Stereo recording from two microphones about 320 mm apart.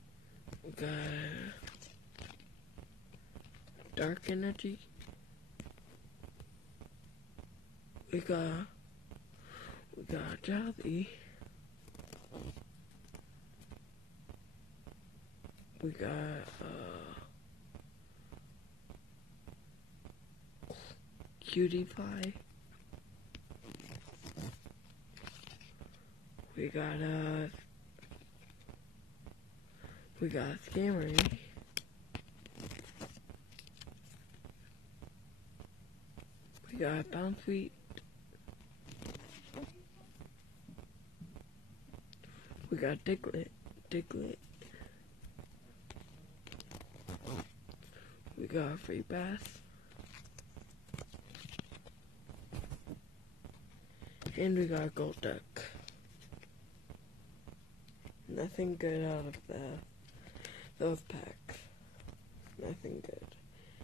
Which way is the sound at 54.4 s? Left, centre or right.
Left.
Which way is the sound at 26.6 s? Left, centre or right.
Left.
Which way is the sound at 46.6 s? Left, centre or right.
Centre.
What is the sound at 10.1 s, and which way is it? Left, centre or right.
Speech, left.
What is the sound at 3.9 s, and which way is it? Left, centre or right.
Speech, left.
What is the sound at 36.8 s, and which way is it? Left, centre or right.
Speech, left.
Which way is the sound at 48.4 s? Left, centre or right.
Left.